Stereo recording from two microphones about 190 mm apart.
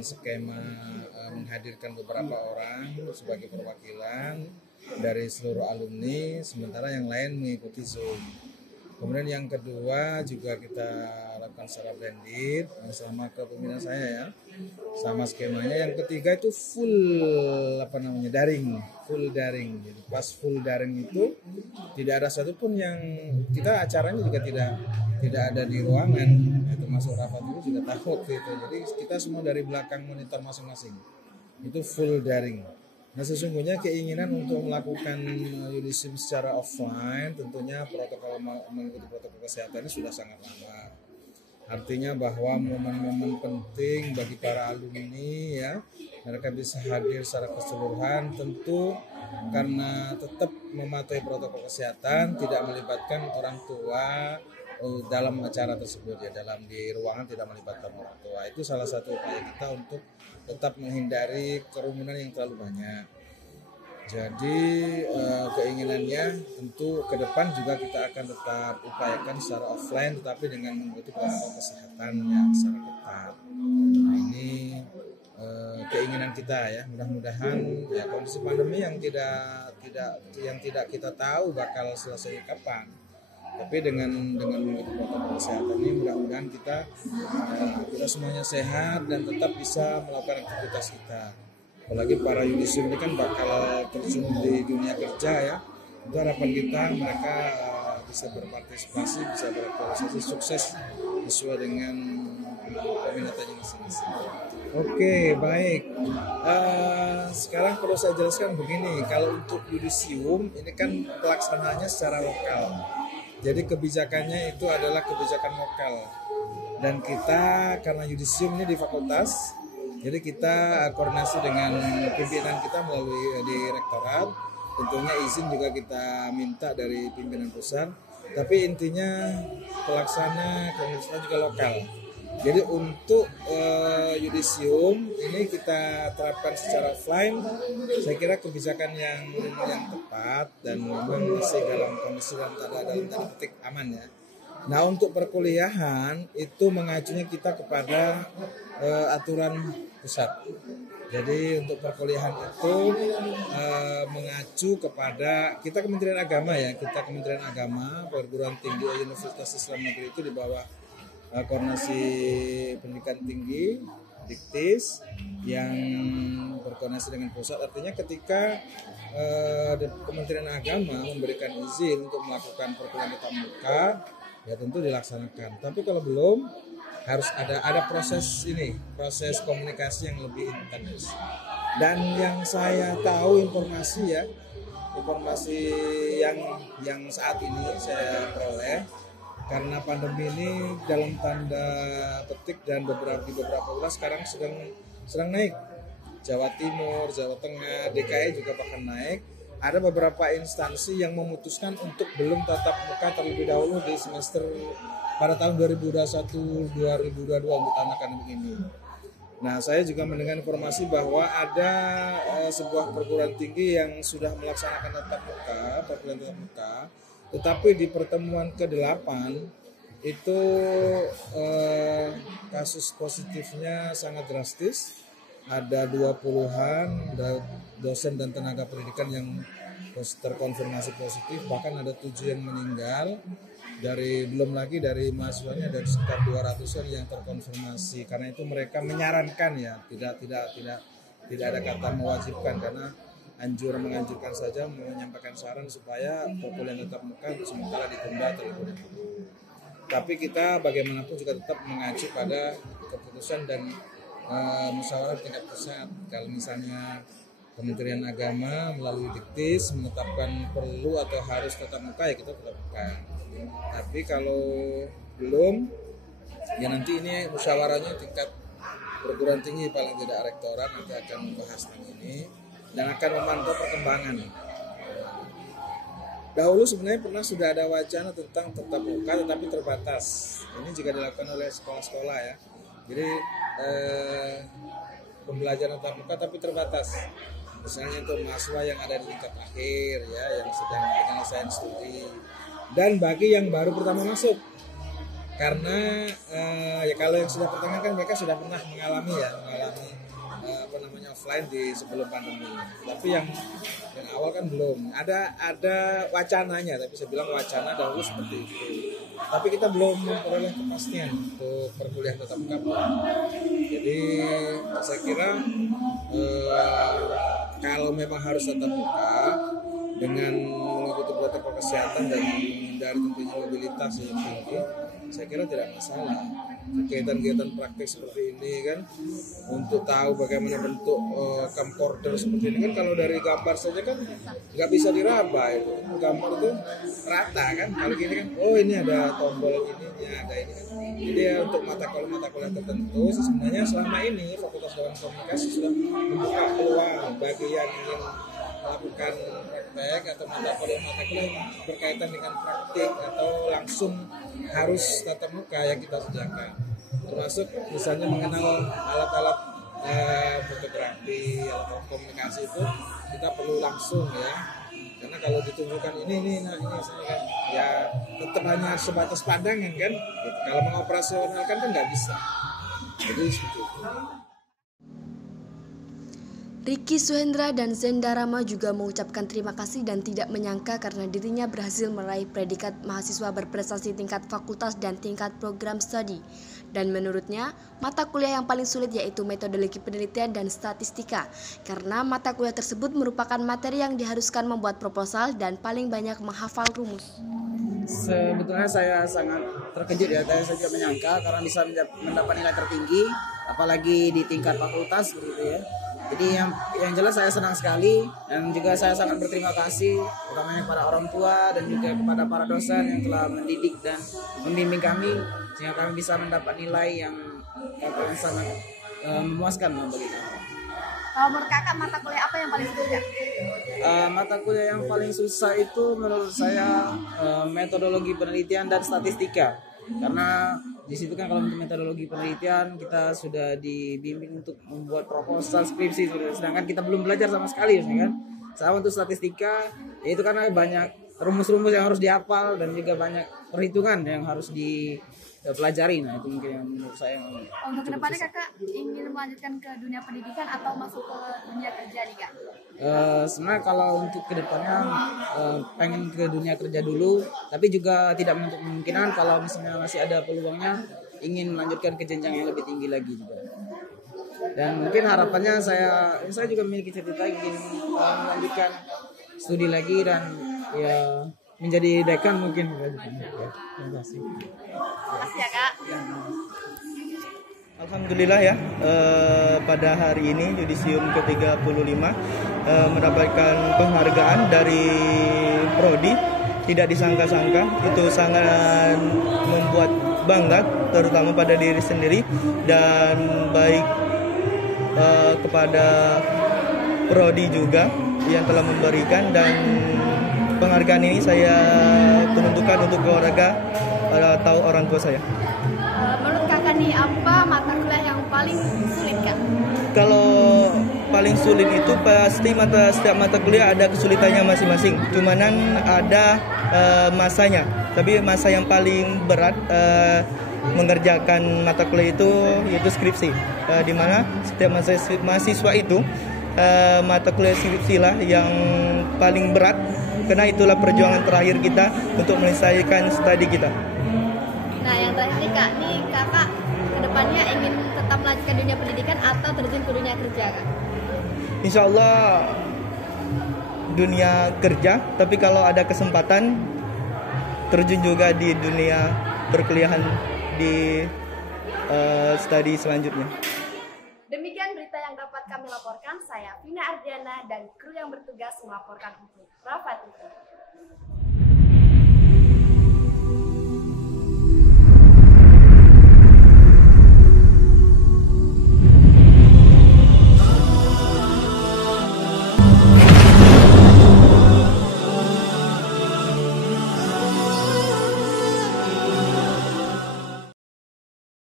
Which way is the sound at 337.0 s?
60° left (ahead or behind).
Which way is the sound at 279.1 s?
60° left (ahead or behind).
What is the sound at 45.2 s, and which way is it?
Speech, 65° left (ahead or behind).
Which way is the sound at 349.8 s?
55° left (ahead or behind).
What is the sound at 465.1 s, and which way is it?
Speech, 65° left (ahead or behind).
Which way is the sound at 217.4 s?
55° left (ahead or behind).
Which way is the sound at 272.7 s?
60° left (ahead or behind).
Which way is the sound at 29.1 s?
60° left (ahead or behind).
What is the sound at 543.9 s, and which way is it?
A man's voice, 65° left (ahead or behind).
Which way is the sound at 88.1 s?
65° left (ahead or behind).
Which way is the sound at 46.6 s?
60° left (ahead or behind).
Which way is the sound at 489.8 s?
65° left (ahead or behind).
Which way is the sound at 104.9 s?
60° left (ahead or behind).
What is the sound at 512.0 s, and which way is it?
Speech, 65° left (ahead or behind).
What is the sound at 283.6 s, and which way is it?
Speech, 55° left (ahead or behind).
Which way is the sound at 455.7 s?
60° left (ahead or behind).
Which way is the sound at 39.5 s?
60° left (ahead or behind).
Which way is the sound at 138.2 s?
55° left (ahead or behind).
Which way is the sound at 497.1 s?
60° left (ahead or behind).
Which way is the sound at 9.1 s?
60° left (ahead or behind).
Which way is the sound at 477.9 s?
60° left (ahead or behind).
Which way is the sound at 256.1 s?
60° left (ahead or behind).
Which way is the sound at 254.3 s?
60° left (ahead or behind).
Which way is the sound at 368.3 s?
60° left (ahead or behind).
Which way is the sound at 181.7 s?
55° left (ahead or behind).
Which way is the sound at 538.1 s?
30° left (ahead or behind).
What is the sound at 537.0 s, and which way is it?
Chatter, 30° left (ahead or behind).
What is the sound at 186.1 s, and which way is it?
Music, 55° left (ahead or behind).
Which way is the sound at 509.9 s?
60° left (ahead or behind).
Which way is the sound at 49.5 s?
60° left (ahead or behind).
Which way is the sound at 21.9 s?
60° left (ahead or behind).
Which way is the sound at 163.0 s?
45° left (ahead or behind).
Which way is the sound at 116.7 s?
60° left (ahead or behind).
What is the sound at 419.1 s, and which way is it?
Speech, 60° left (ahead or behind).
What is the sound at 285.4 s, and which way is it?
Speech, 55° left (ahead or behind).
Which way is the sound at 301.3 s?
60° left (ahead or behind).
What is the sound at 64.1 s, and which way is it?
Speech, 65° left (ahead or behind).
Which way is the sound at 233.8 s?
60° left (ahead or behind).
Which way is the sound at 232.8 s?
60° left (ahead or behind).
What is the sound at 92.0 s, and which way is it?
A man's voice, 60° left (ahead or behind).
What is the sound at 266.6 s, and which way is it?
Speech, 60° left (ahead or behind).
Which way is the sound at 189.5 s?
60° left (ahead or behind).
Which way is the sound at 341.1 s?
60° left (ahead or behind).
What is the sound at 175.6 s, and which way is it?
Speech, 60° left (ahead or behind).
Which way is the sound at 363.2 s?
60° left (ahead or behind).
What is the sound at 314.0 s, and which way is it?
Speech, 60° left (ahead or behind).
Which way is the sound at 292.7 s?
50° left (ahead or behind).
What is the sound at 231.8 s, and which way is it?
Speech, 60° left (ahead or behind).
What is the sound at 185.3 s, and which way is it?
Speech, 55° left (ahead or behind).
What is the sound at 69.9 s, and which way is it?
A man's voice, 60° left (ahead or behind).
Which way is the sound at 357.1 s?
60° left (ahead or behind).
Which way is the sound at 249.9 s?
60° left (ahead or behind).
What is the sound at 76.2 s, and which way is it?
A man's voice, 60° left (ahead or behind).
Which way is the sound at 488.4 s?
65° left (ahead or behind).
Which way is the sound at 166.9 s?
50° left (ahead or behind).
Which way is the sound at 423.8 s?
65° left (ahead or behind).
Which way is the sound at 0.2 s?
60° left (ahead or behind).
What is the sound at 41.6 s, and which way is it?
Speech, 60° left (ahead or behind).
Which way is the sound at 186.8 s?
55° left (ahead or behind).